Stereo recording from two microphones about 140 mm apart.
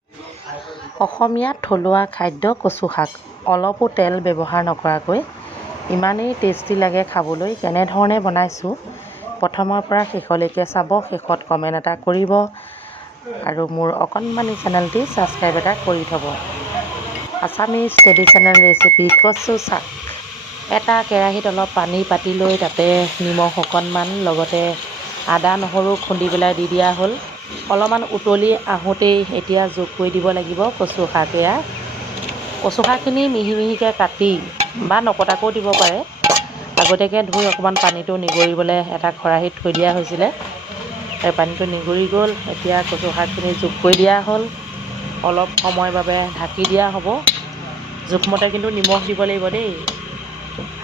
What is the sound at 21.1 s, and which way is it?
Speech, centre (ahead or behind).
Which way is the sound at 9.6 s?
35° left (ahead or behind).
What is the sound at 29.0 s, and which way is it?
Speech, 35° right (ahead or behind).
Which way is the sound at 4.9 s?
15° left (ahead or behind).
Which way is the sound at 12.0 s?
35° left (ahead or behind).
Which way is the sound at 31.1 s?
20° right (ahead or behind).